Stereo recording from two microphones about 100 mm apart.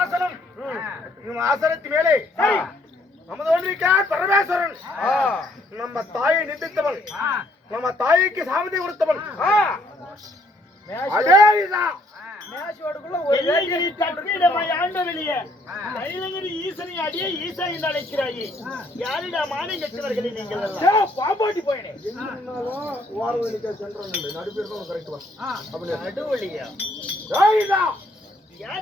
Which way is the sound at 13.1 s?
35° left (ahead or behind).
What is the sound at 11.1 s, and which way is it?
A man's voice, 35° right (ahead or behind).